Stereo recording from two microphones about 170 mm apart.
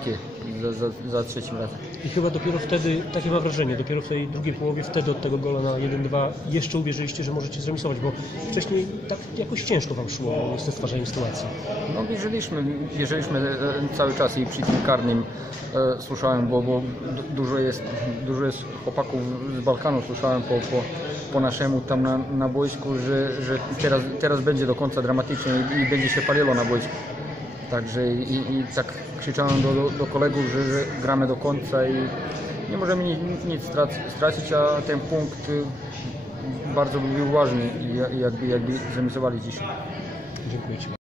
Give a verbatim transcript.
Za, za, za trzecim razem. I chyba dopiero wtedy, takie mam wrażenie, dopiero w tej drugiej połowie, wtedy od tego gola na jeden dwa jeszcze uwierzyliście, że możecie zremisować, bo wcześniej tak jakoś ciężko wam szło ze stwarzaniem sytuacji. No wierzyliśmy, wierzyliśmy cały czas i przy tym karnym e, słyszałem, bo, bo dużo jest, dużo jest chłopaków z Balkanu, słyszałem po, po, po naszemu tam na, na boisku, że, że teraz, teraz będzie do końca dramatycznie i, i będzie się paliło na boisku. Także i, i tak krzyczałem do, do, do kolegów, że, że gramy do końca i nie możemy nic, nic stracić, a ten punkt bardzo by był ważny i jakby, jakby zremisowali dzisiaj. Dziękuję Ci.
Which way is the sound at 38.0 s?
15° right (ahead or behind).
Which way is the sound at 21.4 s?
15° right (ahead or behind).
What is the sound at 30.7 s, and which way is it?
A man's voice, 15° right (ahead or behind).